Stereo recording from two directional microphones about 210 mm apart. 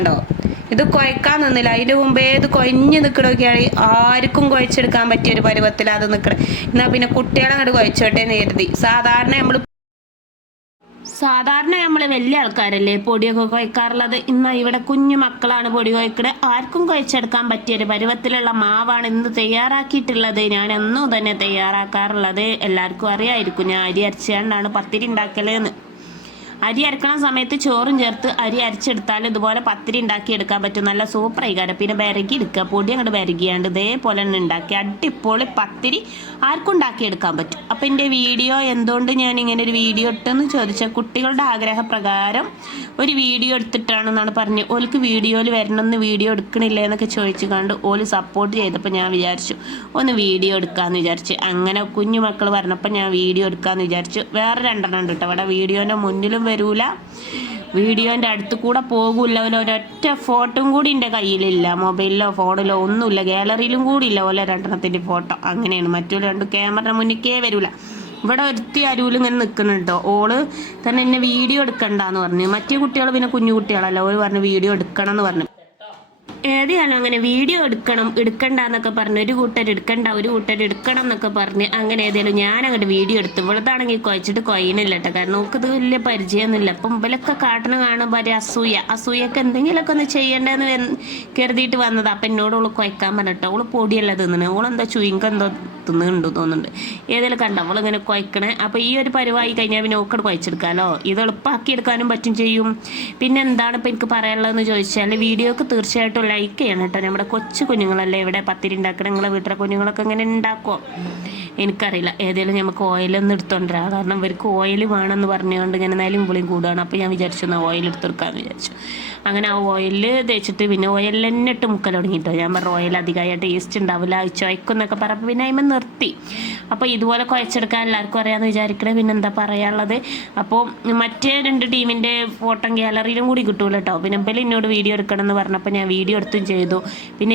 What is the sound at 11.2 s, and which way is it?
A woman's voice, 35° right (ahead or behind).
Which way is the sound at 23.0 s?
30° right (ahead or behind).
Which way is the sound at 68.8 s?
20° right (ahead or behind).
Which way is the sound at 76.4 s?
30° right (ahead or behind).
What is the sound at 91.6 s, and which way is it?
A woman's voice, 35° right (ahead or behind).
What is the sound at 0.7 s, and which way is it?
A woman's voice, 40° right (ahead or behind).